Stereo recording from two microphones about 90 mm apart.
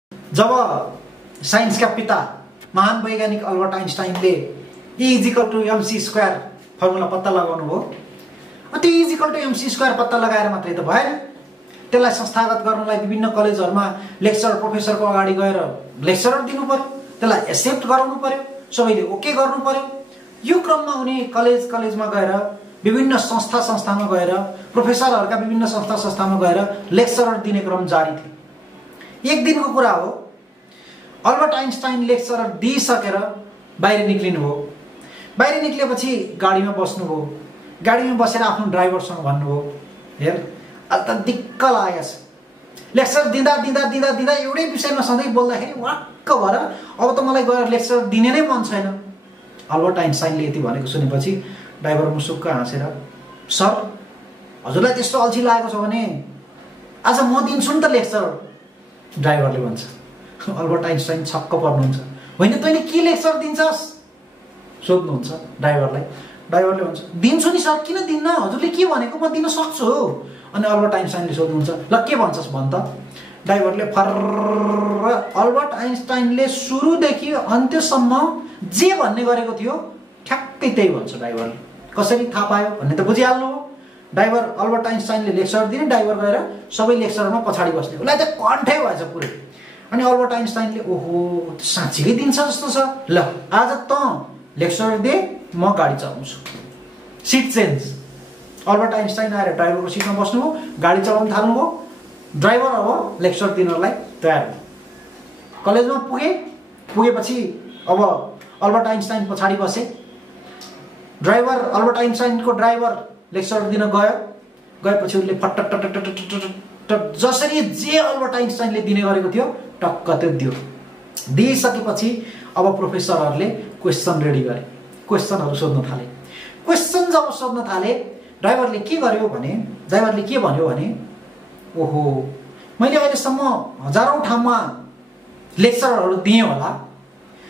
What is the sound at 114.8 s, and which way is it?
Speech, 10° right (ahead or behind).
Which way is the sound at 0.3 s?
10° right (ahead or behind).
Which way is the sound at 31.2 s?
10° right (ahead or behind).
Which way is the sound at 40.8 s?
10° right (ahead or behind).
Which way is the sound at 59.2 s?
10° right (ahead or behind).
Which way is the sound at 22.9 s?
10° right (ahead or behind).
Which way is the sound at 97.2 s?
10° right (ahead or behind).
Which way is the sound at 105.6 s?
10° right (ahead or behind).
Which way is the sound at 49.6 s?
5° right (ahead or behind).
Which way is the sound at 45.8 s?
10° right (ahead or behind).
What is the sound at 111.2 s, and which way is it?
A man's voice, 10° right (ahead or behind).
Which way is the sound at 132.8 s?
10° right (ahead or behind).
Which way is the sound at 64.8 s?
10° right (ahead or behind).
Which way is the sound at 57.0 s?
10° right (ahead or behind).